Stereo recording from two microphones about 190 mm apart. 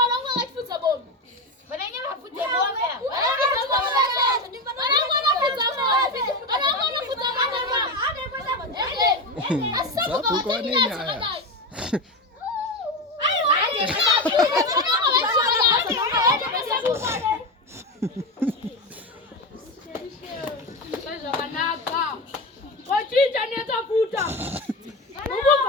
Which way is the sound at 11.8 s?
5° right (ahead or behind).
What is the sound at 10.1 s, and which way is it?
Speech, 15° right (ahead or behind).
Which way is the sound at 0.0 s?
25° right (ahead or behind).